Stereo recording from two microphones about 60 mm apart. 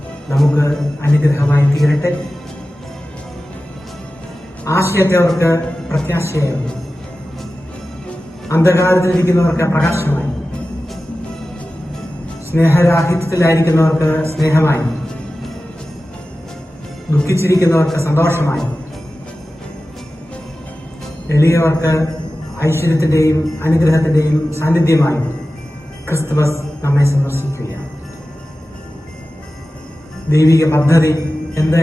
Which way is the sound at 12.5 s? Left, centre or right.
Left.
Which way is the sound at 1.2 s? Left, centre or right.
Left.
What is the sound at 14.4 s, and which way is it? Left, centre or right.
Speech, left.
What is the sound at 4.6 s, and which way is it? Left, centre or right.
Speech, left.